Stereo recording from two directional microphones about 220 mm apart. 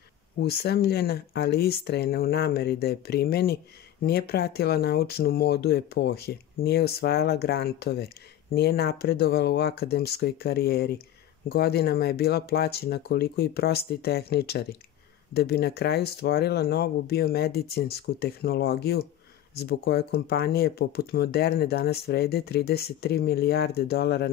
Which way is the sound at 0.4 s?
45° left (ahead or behind).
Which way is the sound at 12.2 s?
45° left (ahead or behind).